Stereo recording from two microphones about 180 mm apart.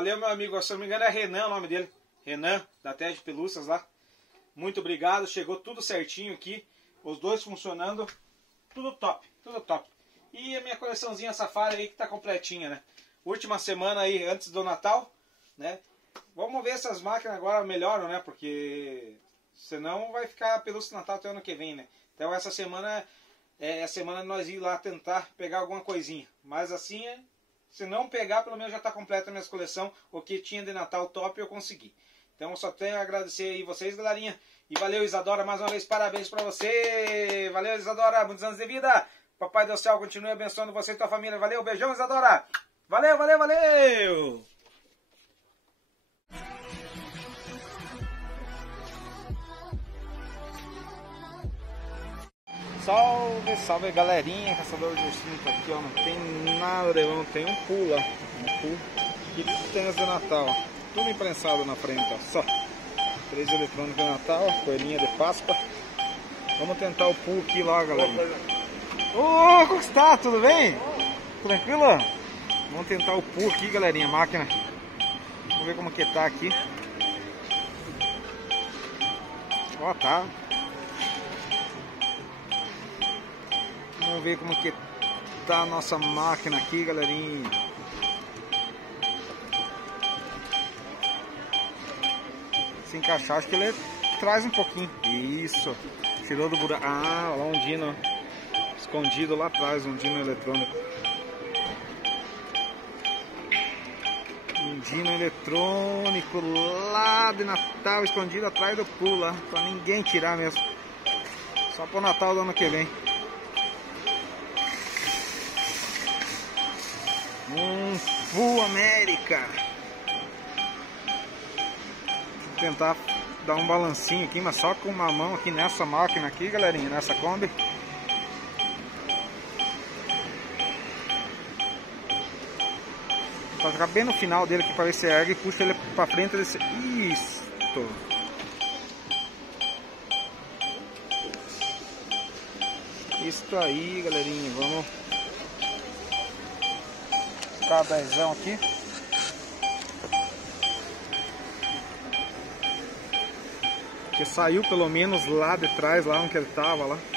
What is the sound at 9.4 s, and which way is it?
Speech, 15° right (ahead or behind).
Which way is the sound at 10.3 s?
Centre (ahead or behind).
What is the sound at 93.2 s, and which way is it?
Speech, 15° left (ahead or behind).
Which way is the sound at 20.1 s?
Centre (ahead or behind).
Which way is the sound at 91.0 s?
35° right (ahead or behind).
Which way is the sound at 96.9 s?
Centre (ahead or behind).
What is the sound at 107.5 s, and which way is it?
Speech, 5° left (ahead or behind).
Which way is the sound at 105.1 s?
15° left (ahead or behind).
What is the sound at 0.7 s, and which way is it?
A man's voice, centre (ahead or behind).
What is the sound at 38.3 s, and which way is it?
Speech, 10° right (ahead or behind).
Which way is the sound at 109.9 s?
15° left (ahead or behind).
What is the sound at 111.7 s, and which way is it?
Speech, 15° left (ahead or behind).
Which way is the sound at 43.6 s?
35° right (ahead or behind).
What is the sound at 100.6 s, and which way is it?
Music, 35° right (ahead or behind).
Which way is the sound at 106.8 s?
20° right (ahead or behind).